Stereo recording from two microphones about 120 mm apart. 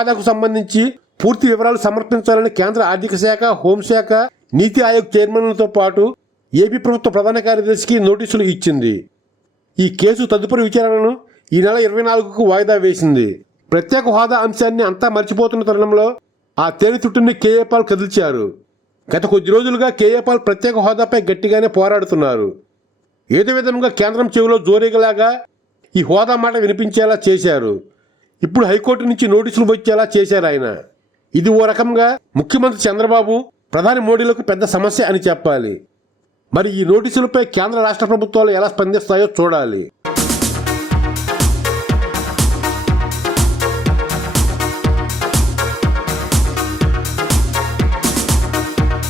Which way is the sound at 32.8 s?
35° right (ahead or behind).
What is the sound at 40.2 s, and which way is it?
Music, centre (ahead or behind).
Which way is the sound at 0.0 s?
40° right (ahead or behind).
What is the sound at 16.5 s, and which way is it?
A man's voice, 40° right (ahead or behind).